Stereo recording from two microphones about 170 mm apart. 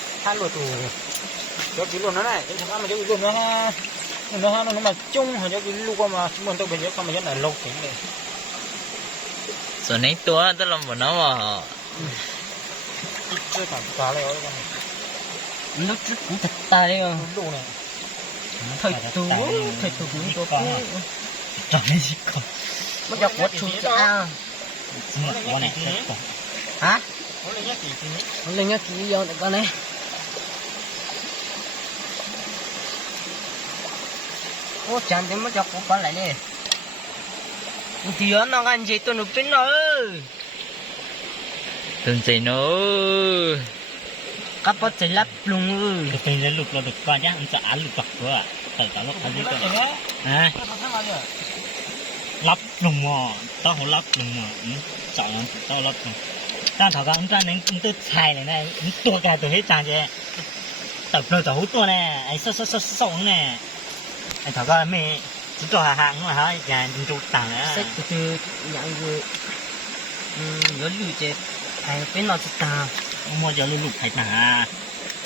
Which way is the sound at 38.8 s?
Centre (ahead or behind).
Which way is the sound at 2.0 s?
10° left (ahead or behind).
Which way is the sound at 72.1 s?
Centre (ahead or behind).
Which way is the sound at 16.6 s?
30° left (ahead or behind).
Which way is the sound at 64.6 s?
15° left (ahead or behind).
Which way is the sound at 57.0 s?
50° left (ahead or behind).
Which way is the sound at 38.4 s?
10° right (ahead or behind).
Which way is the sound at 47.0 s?
40° left (ahead or behind).